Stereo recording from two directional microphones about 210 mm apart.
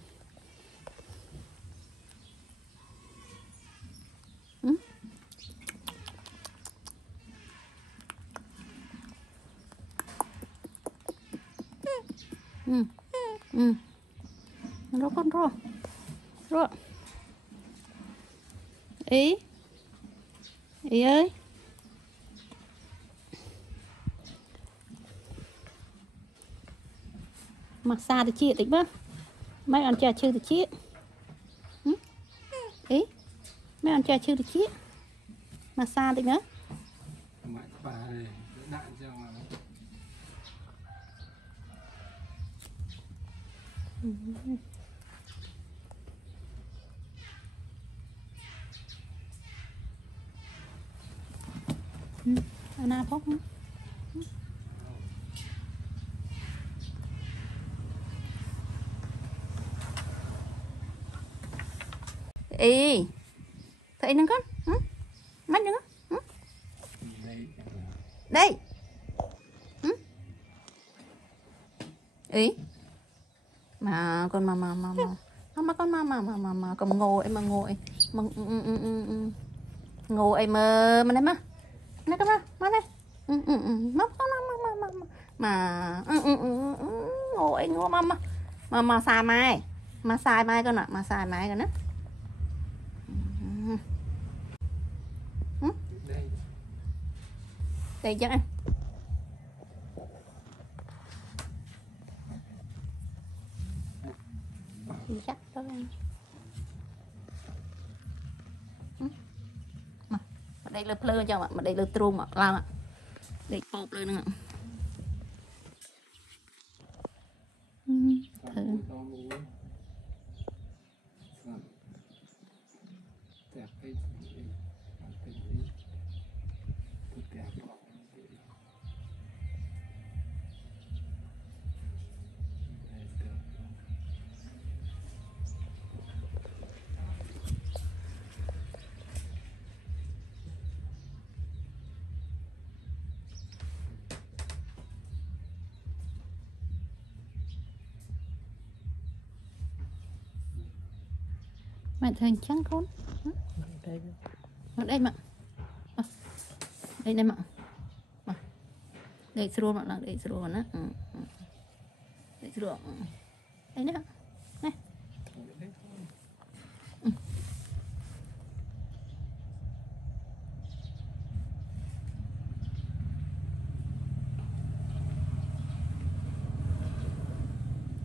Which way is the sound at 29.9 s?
Centre (ahead or behind).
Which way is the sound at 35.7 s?
Centre (ahead or behind).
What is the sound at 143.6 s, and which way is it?
Music, centre (ahead or behind).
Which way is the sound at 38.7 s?
50° right (ahead or behind).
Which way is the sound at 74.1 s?
20° right (ahead or behind).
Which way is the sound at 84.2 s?
Centre (ahead or behind).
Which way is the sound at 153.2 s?
Centre (ahead or behind).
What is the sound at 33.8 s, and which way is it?
Speech, centre (ahead or behind).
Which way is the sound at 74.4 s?
Centre (ahead or behind).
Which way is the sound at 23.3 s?
Centre (ahead or behind).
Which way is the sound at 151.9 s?
Centre (ahead or behind).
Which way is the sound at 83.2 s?
Centre (ahead or behind).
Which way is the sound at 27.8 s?
Centre (ahead or behind).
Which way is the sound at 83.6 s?
Centre (ahead or behind).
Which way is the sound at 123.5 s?
Centre (ahead or behind).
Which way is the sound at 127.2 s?
5° right (ahead or behind).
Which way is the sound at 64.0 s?
Centre (ahead or behind).